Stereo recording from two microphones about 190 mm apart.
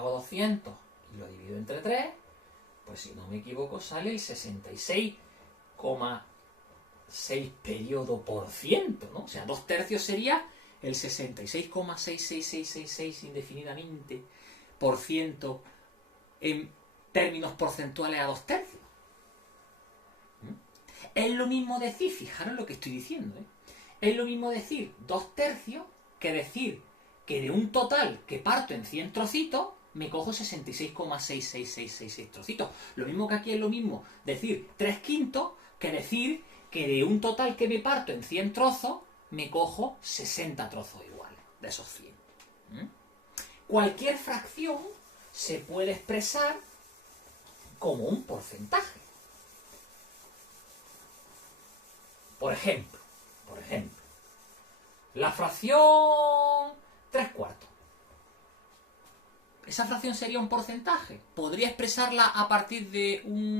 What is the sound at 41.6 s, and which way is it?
Speech, 60° left (ahead or behind).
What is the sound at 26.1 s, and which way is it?
Speech, 55° left (ahead or behind).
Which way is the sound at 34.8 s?
55° left (ahead or behind).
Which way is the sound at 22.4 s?
60° left (ahead or behind).